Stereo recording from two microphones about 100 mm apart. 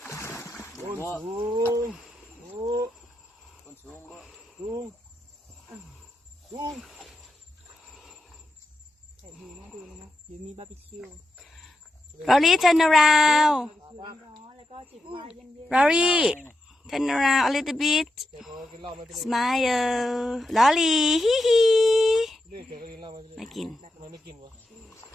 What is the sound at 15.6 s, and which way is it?
Speech, 10° right (ahead or behind).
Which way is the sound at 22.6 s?
60° right (ahead or behind).